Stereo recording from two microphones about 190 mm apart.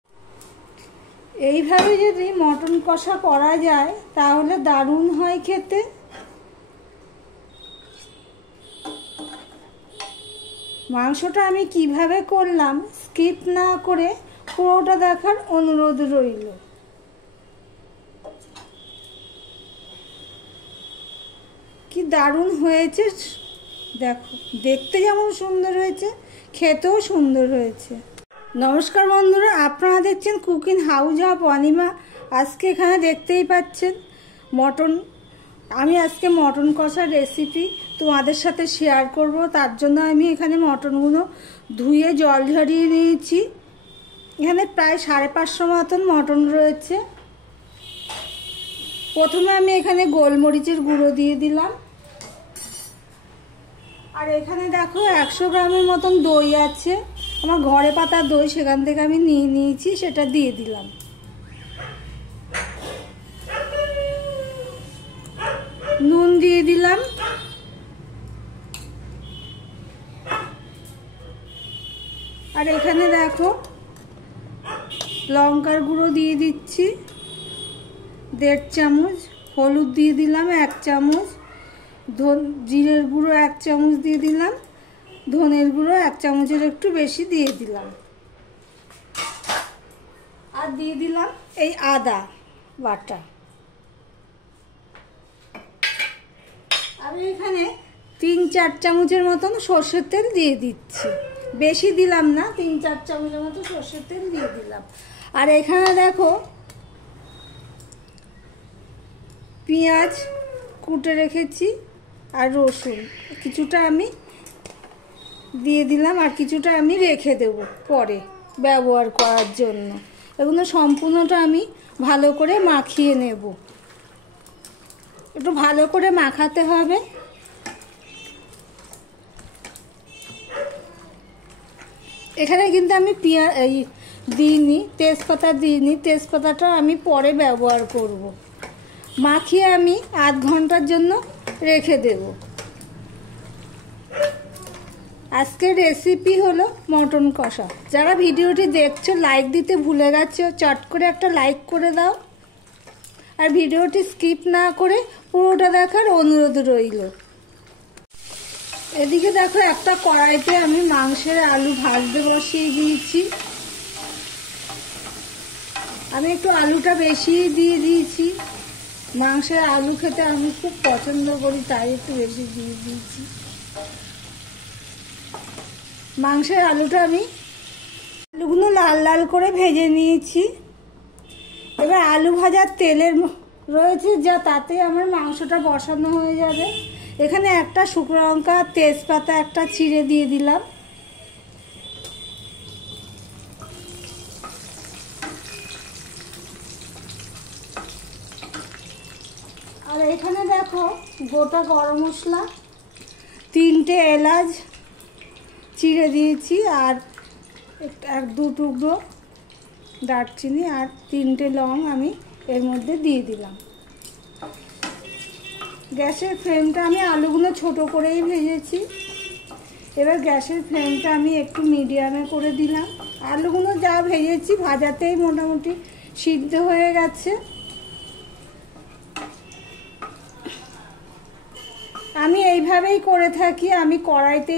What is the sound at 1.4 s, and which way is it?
Speech, 55° left (ahead or behind).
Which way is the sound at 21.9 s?
50° left (ahead or behind).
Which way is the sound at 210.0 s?
50° left (ahead or behind).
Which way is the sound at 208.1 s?
50° left (ahead or behind).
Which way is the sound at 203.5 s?
45° left (ahead or behind).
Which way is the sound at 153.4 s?
50° left (ahead or behind).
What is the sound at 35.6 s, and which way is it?
A woman's voice, 40° left (ahead or behind).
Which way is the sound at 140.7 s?
50° left (ahead or behind).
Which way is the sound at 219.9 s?
50° left (ahead or behind).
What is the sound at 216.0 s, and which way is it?
Speech, 50° left (ahead or behind).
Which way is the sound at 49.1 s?
40° left (ahead or behind).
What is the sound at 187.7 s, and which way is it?
A woman's voice, 45° left (ahead or behind).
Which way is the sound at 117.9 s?
55° left (ahead or behind).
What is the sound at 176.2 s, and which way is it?
A woman's voice, 50° left (ahead or behind).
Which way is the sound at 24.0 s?
50° left (ahead or behind).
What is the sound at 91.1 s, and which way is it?
A woman's voice, 55° left (ahead or behind).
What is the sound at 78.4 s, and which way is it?
A woman's voice, 50° left (ahead or behind).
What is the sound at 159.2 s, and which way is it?
A woman's voice, 50° left (ahead or behind).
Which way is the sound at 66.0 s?
50° left (ahead or behind).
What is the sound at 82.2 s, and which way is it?
A woman's voice, 50° left (ahead or behind).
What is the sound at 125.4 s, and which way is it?
A woman's voice, 50° left (ahead or behind).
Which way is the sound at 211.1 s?
50° left (ahead or behind).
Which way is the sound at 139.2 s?
45° left (ahead or behind).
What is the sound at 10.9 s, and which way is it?
Speech, 50° left (ahead or behind).